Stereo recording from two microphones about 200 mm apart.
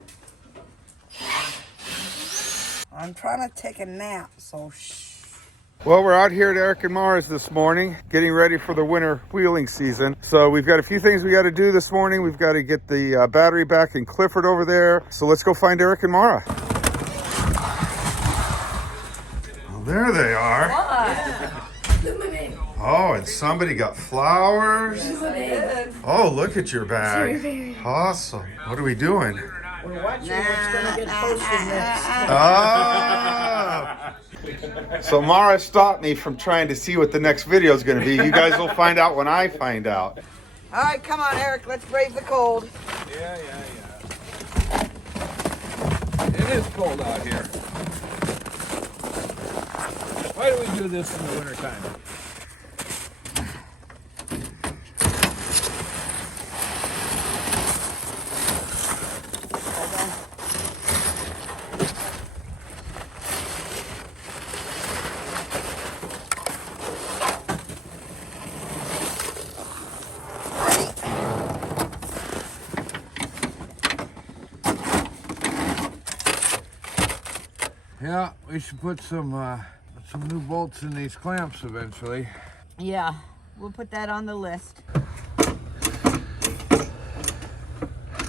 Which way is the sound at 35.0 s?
5° right (ahead or behind).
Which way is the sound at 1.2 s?
Centre (ahead or behind).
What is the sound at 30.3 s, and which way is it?
Speech, 15° left (ahead or behind).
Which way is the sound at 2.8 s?
Centre (ahead or behind).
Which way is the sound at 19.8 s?
Centre (ahead or behind).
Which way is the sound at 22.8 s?
Centre (ahead or behind).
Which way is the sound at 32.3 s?
5° left (ahead or behind).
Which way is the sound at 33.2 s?
Centre (ahead or behind).